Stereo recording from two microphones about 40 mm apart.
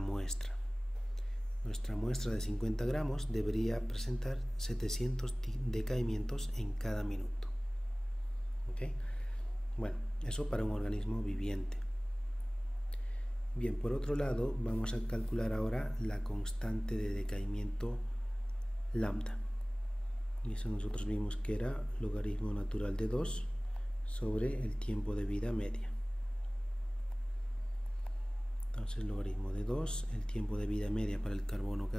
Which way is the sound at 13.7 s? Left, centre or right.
Centre.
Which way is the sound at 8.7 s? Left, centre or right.
Left.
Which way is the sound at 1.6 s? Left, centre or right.
Centre.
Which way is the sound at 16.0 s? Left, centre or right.
Centre.